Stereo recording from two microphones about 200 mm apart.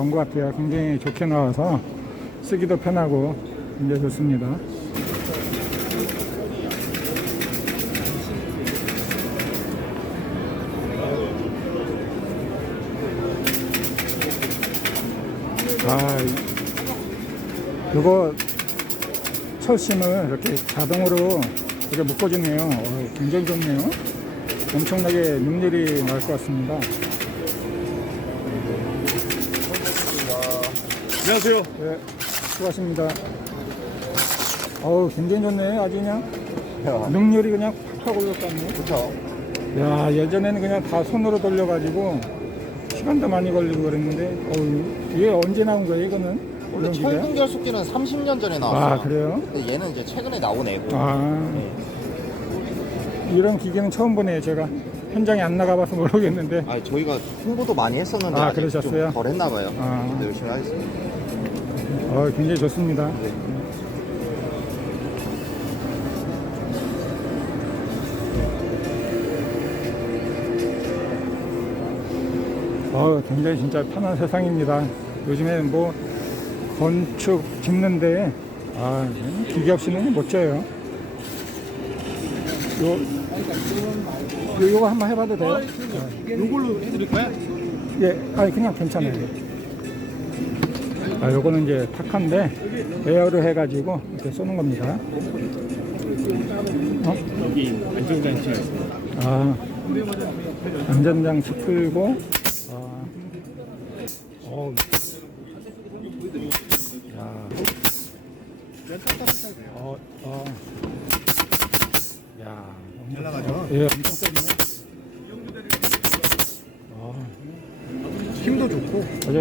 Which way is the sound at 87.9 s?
15° right (ahead or behind).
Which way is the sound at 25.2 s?
10° left (ahead or behind).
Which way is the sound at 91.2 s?
10° right (ahead or behind).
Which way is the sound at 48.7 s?
5° left (ahead or behind).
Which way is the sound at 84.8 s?
20° right (ahead or behind).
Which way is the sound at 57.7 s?
15° left (ahead or behind).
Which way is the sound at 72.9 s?
20° right (ahead or behind).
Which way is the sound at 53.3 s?
20° left (ahead or behind).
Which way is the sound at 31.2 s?
50° left (ahead or behind).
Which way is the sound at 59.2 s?
20° left (ahead or behind).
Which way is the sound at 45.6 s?
20° right (ahead or behind).